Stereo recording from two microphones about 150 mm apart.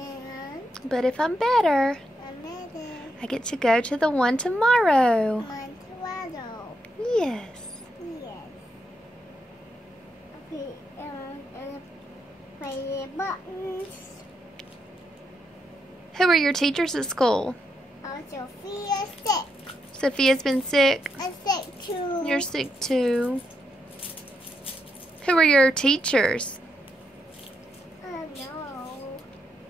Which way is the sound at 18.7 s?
25° left (ahead or behind).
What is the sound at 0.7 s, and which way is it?
A woman's voice, 5° left (ahead or behind).